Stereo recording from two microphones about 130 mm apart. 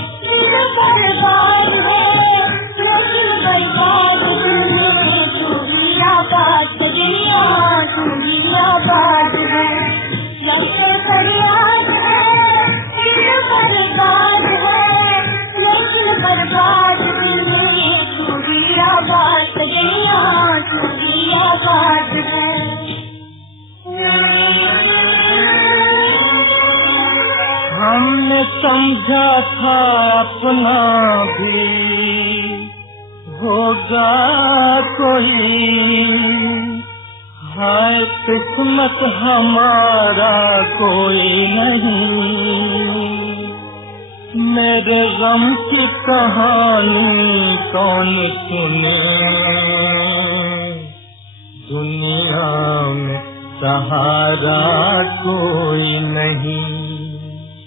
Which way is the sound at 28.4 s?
40° left (ahead or behind).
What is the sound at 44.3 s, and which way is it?
Music, 25° left (ahead or behind).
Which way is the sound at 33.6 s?
40° left (ahead or behind).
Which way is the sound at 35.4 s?
40° left (ahead or behind).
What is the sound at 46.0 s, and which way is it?
Music, 25° left (ahead or behind).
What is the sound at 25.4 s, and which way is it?
Music, 20° left (ahead or behind).